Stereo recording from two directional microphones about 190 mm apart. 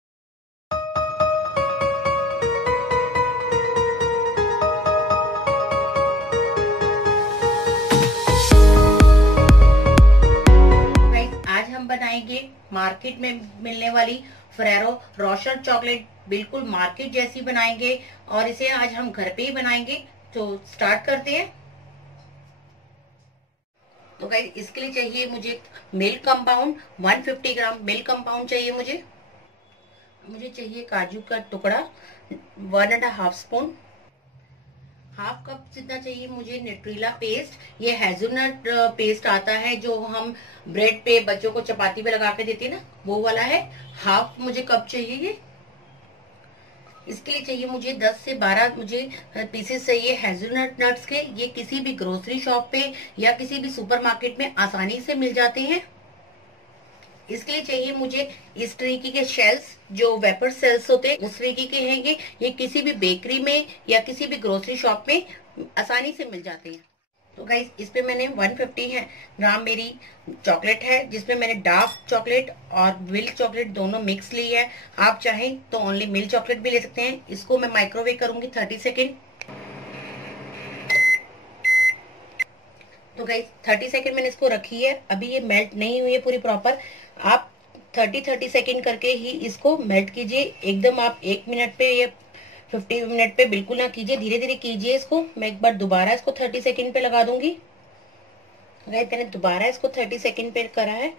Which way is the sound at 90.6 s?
35° left (ahead or behind).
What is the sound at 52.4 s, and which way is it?
A woman's voice, 60° left (ahead or behind).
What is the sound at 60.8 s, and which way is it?
Speech, 60° left (ahead or behind).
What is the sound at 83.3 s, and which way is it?
A woman's voice, 55° left (ahead or behind).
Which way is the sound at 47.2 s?
60° left (ahead or behind).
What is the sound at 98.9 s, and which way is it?
A woman's voice, 45° left (ahead or behind).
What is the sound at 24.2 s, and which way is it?
Speech, 60° left (ahead or behind).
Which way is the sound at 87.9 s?
40° left (ahead or behind).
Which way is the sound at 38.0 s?
60° left (ahead or behind).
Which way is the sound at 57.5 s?
60° left (ahead or behind).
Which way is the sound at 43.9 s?
60° left (ahead or behind).